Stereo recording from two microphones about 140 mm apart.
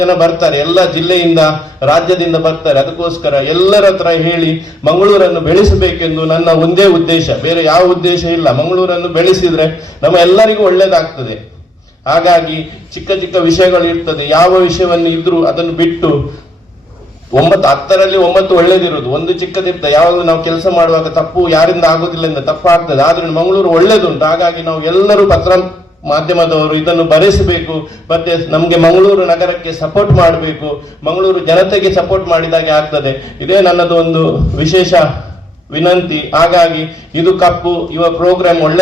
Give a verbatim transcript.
ಜನ ಬರ್ತಾರೆ, ಎಲ್ಲ ಜಿಲ್ಲೆಯಿಂದ ರಾಜ್ಯದಿಂದ ಬರ್ತಾರೆ. ಅದಕ್ಕೋಸ್ಕರ ಎಲ್ಲರ ಹತ್ರ ಹೇಳಿ ಮಂಗಳೂರನ್ನು ಬೆಳೆಸಬೇಕೆಂದು ನನ್ನ ಒಂದೇ ಉದ್ದೇಶ, ಬೇರೆ ಯಾವ ಉದ್ದೇಶ ಇಲ್ಲ. ಮಂಗಳೂರನ್ನು ಬೆಳೆಸಿದ್ರೆ ನಮ್ಮ ಎಲ್ಲರಿಗೂ ಒಳ್ಳೇದಾಗ್ತದೆ. ಹಾಗಾಗಿ ಚಿಕ್ಕ ಚಿಕ್ಕ ವಿಷಯಗಳು ಇರ್ತದೆ, ಯಾವ ವಿಷಯವನ್ನು ಇದ್ರೂ ಅದನ್ನು ಬಿಟ್ಟು ಒಂಬತ್ತು ಹತ್ತರಲ್ಲಿ ಒಂಬತ್ತು ಒಳ್ಳೇದಿರೋದು, ಒಂದು ಚಿಕ್ಕದಿರ್ತ. ಯಾವಾಗಲೂ ನಾವು ಕೆಲಸ ಮಾಡುವಾಗ ತಪ್ಪು ಯಾರಿಂದ ಆಗೋದಿಲ್ಲ ಅಂತ ತಪ್ಪಾಗ್ತದೆ, ಆದ್ರೆ ಮಂಗಳೂರು ಒಳ್ಳೇದುಂಟು. ಹಾಗಾಗಿ ನಾವು ಎಲ್ಲರೂ ಪತ್ರ ಮಾಧ್ಯಮದವರು ಇದನ್ನು ಬರೆಸಬೇಕು, ಮತ್ತೆ ನಮ್ಗೆ ಮಂಗಳೂರು ನಗರಕ್ಕೆ ಸಪೋರ್ಟ್ ಮಾಡಬೇಕು, ಮಂಗಳೂರು ಜನತೆಗೆ ಸಪೋರ್ಟ್ ಮಾಡಿದಾಗೆ ಆಗ್ತದೆ. ಇದೇ ನನ್ನದು ಒಂದು ವಿಶೇಷ ವಿನಂತಿ. ಹಾಗಾಗಿ ಇದು ಕಪ್ಪು ಇವ ಪ್ರೋಗ್ರಾಮ್ ಒಳ್ಳೆ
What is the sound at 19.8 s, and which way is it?
A man's voice, 25° left (ahead or behind).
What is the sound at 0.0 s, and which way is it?
A man's voice, 20° left (ahead or behind).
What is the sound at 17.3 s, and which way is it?
A man's voice, 20° left (ahead or behind).